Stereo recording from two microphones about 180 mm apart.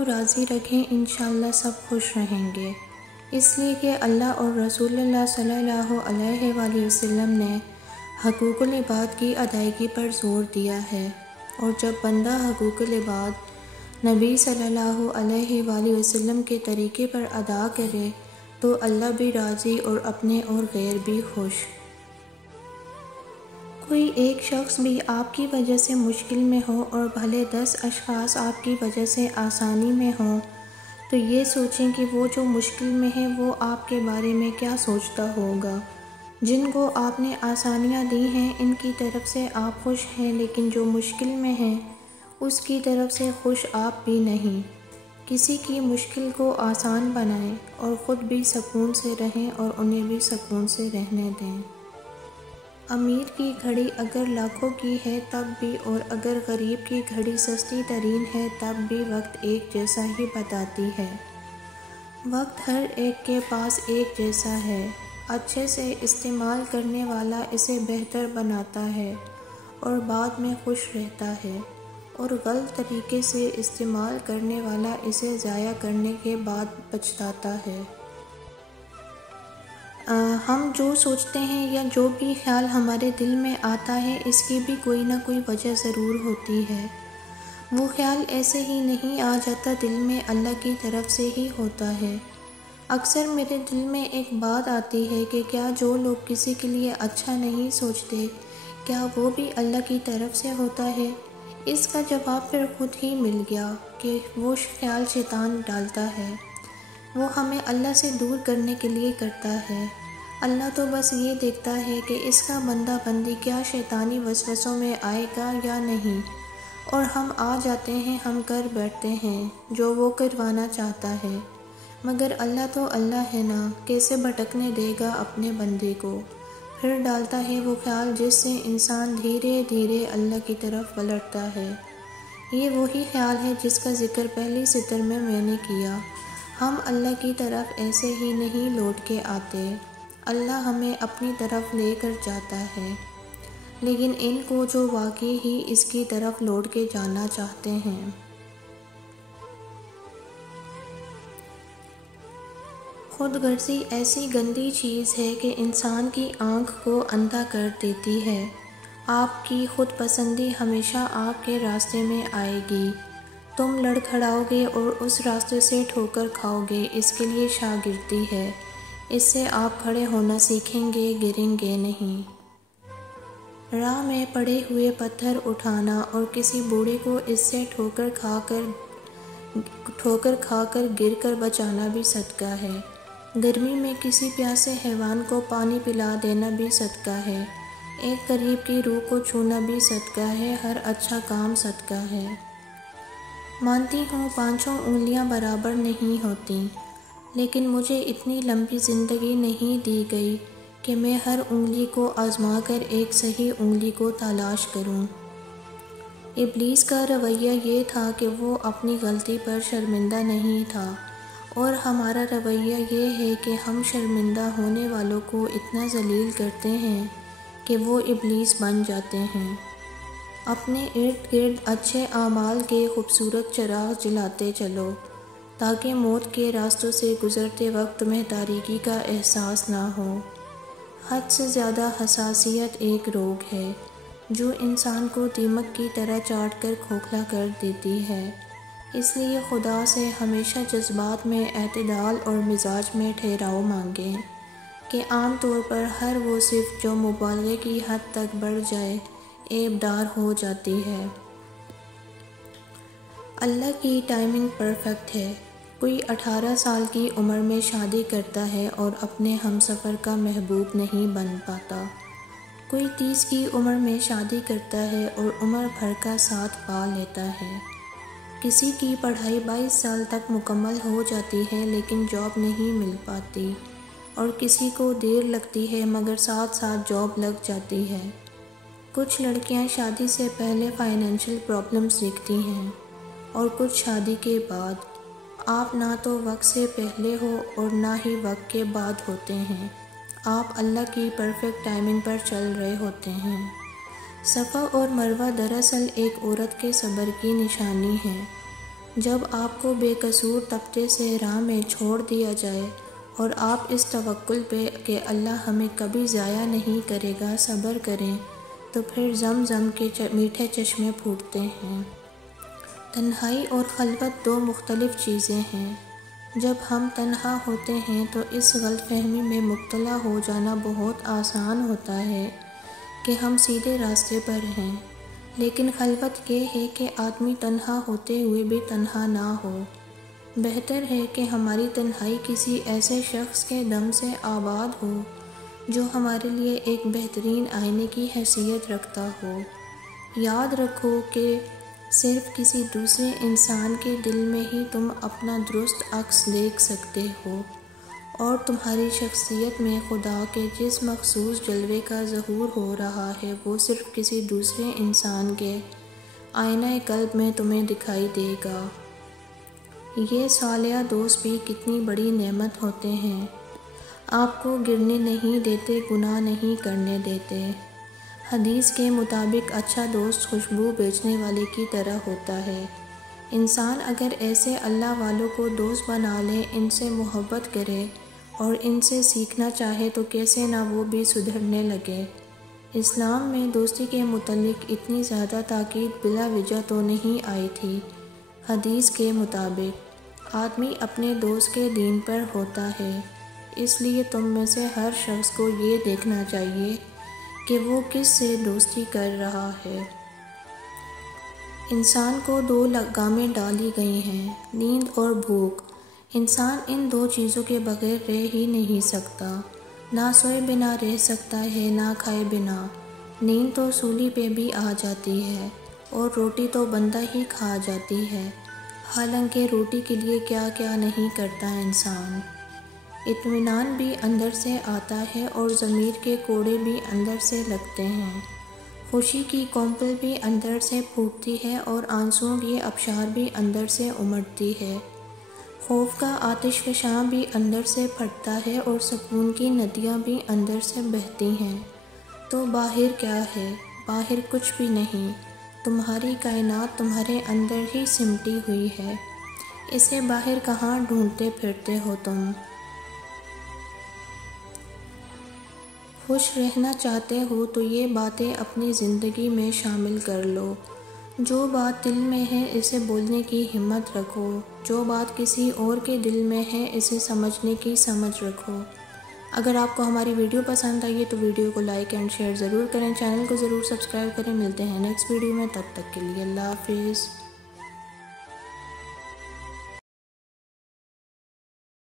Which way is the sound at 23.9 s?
10° left (ahead or behind).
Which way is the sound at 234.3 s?
15° left (ahead or behind).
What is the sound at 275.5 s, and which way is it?
A woman's voice, 15° left (ahead or behind).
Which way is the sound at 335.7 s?
20° left (ahead or behind).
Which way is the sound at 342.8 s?
5° right (ahead or behind).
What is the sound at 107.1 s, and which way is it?
A woman's voice, 15° left (ahead or behind).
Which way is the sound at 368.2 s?
15° left (ahead or behind).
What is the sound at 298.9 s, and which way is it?
A woman's voice, 20° left (ahead or behind).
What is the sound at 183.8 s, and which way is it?
A woman's voice, 15° left (ahead or behind).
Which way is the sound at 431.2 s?
20° left (ahead or behind).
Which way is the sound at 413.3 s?
20° left (ahead or behind).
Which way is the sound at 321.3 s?
15° left (ahead or behind).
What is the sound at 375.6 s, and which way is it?
A woman's voice, 15° left (ahead or behind).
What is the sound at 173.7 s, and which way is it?
A woman's voice, 15° left (ahead or behind).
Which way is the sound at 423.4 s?
20° left (ahead or behind).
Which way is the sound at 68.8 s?
15° left (ahead or behind).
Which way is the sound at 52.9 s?
10° left (ahead or behind).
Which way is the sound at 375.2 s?
Centre (ahead or behind).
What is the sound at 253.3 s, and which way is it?
A woman's voice, 15° left (ahead or behind).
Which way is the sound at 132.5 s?
15° left (ahead or behind).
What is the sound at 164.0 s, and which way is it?
Speech, 15° left (ahead or behind).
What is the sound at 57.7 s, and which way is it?
A woman's voice, 15° left (ahead or behind).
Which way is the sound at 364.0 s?
15° left (ahead or behind).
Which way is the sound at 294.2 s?
15° left (ahead or behind).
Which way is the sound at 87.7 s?
15° left (ahead or behind).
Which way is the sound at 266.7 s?
15° left (ahead or behind).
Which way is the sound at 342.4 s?
20° left (ahead or behind).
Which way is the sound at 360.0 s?
15° left (ahead or behind).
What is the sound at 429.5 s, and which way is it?
Music, 20° left (ahead or behind).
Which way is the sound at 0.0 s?
15° left (ahead or behind).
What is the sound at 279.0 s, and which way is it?
A woman's voice, 15° left (ahead or behind).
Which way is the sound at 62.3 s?
15° left (ahead or behind).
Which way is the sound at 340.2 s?
20° left (ahead or behind).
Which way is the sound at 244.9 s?
20° left (ahead or behind).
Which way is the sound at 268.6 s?
15° left (ahead or behind).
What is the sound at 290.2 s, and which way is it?
A woman's voice, 20° left (ahead or behind).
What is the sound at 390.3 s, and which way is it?
Music, 15° left (ahead or behind).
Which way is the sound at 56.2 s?
15° left (ahead or behind).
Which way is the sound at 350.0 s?
20° left (ahead or behind).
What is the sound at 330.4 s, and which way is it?
A woman's voice, 20° left (ahead or behind).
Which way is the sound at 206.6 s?
20° left (ahead or behind).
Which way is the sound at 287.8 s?
15° left (ahead or behind).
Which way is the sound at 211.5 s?
20° left (ahead or behind).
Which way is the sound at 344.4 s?
20° left (ahead or behind).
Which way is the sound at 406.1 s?
20° left (ahead or behind).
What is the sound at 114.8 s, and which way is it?
A woman's voice, 15° left (ahead or behind).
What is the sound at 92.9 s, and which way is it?
A woman's voice, 15° left (ahead or behind).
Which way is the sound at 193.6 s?
15° left (ahead or behind).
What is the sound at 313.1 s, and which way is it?
A woman's voice, 15° left (ahead or behind).